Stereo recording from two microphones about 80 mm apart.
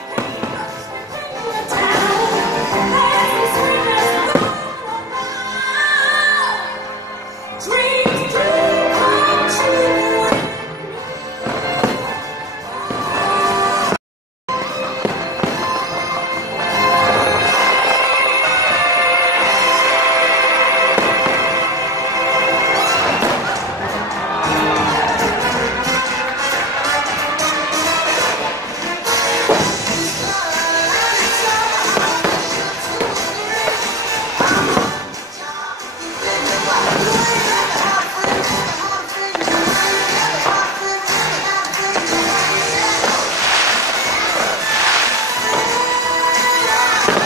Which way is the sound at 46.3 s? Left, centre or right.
Right.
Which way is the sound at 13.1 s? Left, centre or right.
Right.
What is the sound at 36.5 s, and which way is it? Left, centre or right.
Music, right.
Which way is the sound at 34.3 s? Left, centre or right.
Right.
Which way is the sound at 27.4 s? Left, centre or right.
Right.